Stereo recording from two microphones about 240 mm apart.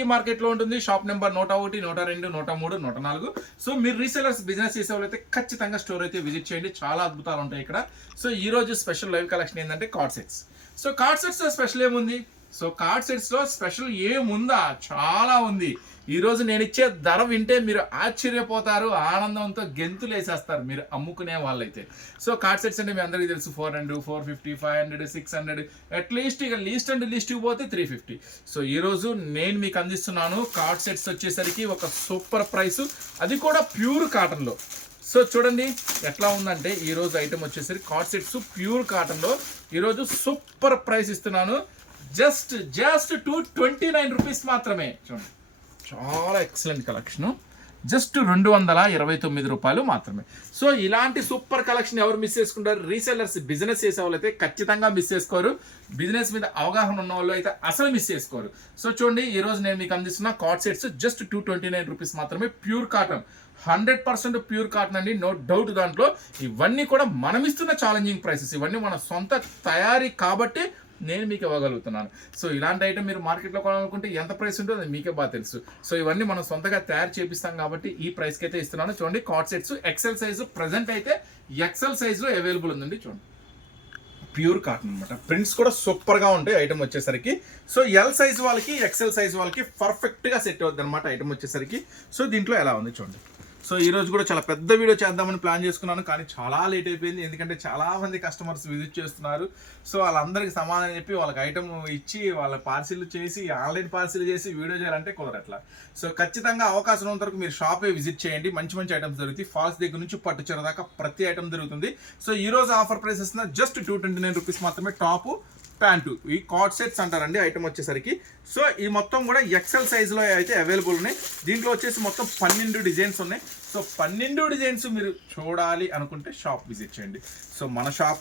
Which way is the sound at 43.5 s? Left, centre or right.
Centre.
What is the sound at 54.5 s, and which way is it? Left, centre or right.
Speech, centre.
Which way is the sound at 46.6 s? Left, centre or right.
Centre.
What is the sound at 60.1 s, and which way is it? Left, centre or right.
Speech, centre.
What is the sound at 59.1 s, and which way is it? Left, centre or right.
Speech, centre.